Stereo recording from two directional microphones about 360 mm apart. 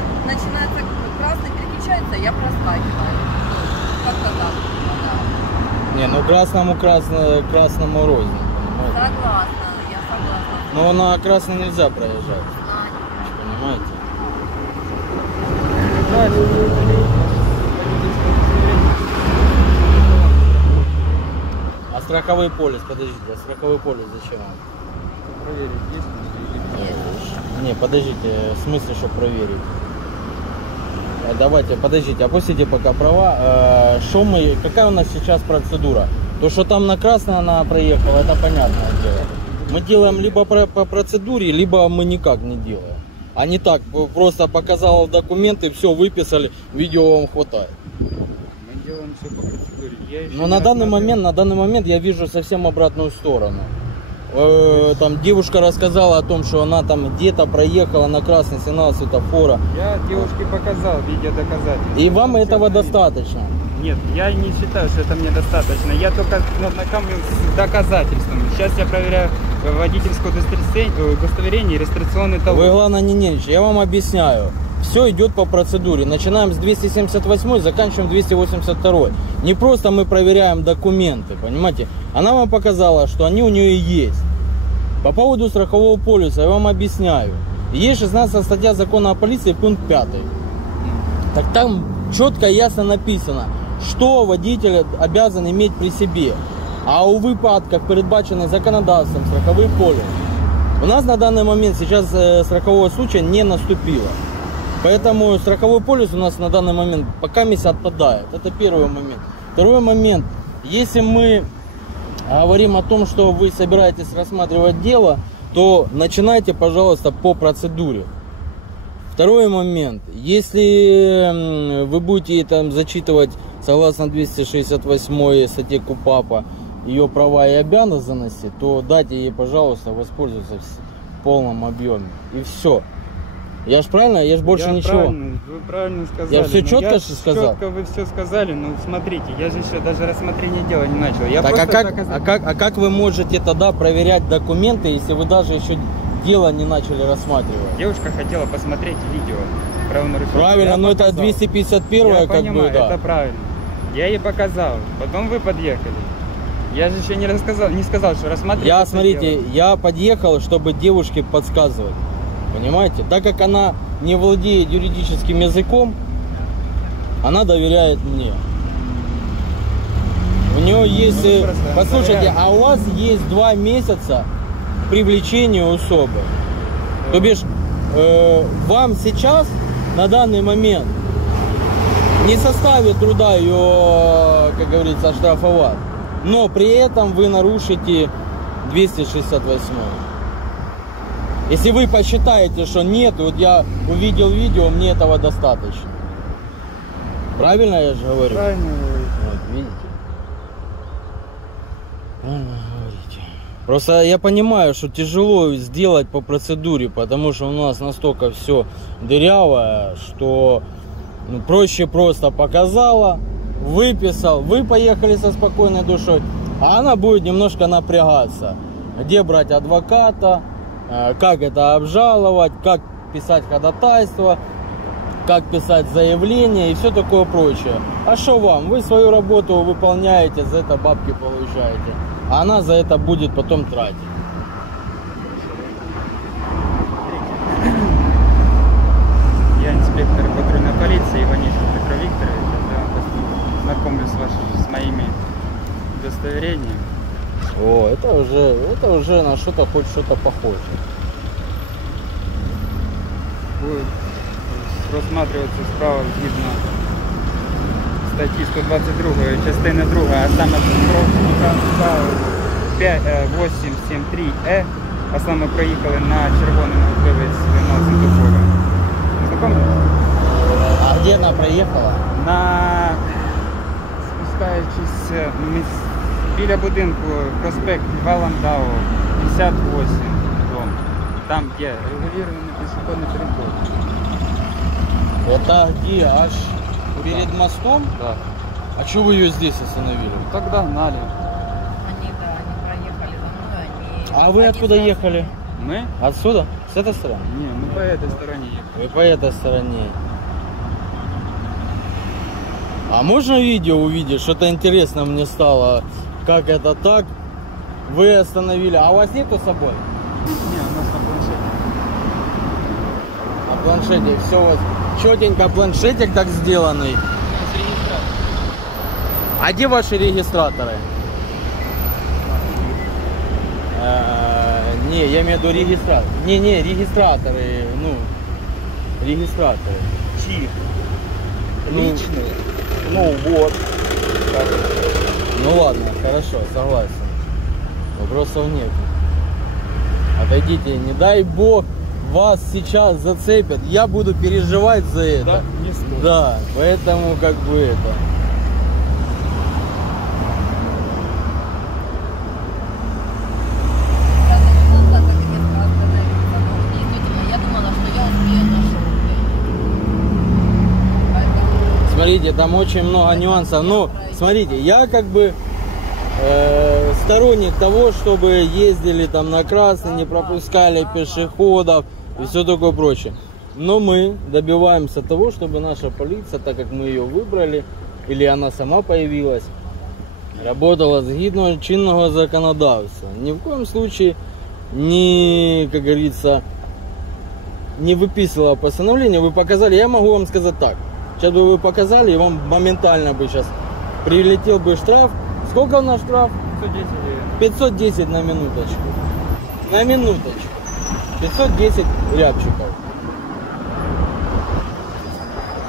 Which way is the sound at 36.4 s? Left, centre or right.
Centre.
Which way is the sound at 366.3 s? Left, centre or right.
Centre.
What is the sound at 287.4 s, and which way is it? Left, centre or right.
Speech, right.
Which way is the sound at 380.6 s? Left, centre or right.
Centre.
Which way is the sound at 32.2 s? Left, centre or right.
Centre.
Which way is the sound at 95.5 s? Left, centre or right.
Centre.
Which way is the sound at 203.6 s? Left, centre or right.
Centre.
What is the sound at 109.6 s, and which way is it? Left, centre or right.
Speech, right.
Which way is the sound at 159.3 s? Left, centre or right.
Centre.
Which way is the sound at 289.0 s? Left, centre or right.
Right.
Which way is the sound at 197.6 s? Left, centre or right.
Centre.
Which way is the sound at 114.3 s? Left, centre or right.
Centre.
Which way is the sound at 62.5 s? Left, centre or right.
Centre.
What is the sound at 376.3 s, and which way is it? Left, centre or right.
Speech, centre.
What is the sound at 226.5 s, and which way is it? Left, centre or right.
Speech, right.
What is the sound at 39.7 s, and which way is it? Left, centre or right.
Speech, right.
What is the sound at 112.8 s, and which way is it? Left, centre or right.
Speech, right.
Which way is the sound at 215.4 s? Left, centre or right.
Right.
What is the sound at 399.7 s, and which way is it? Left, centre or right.
Speech, centre.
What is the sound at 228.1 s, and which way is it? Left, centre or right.
Speech, centre.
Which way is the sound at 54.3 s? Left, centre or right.
Centre.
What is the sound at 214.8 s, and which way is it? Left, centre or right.
Speech, right.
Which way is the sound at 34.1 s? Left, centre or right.
Right.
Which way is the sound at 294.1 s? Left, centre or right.
Right.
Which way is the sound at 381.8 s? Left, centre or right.
Centre.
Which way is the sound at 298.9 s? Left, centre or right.
Right.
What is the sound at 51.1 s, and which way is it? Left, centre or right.
Speech, centre.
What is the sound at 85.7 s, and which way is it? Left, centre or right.
Speech, right.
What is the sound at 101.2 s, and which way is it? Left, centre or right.
Speech, centre.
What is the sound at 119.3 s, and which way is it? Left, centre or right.
Speech, centre.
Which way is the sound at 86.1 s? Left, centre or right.
Centre.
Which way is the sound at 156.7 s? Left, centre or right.
Centre.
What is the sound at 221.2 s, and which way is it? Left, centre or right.
Speech, centre.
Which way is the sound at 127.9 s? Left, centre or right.
Right.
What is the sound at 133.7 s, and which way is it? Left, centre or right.
Speech, centre.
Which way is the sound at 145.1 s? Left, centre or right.
Right.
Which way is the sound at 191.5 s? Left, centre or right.
Centre.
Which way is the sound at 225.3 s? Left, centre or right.
Centre.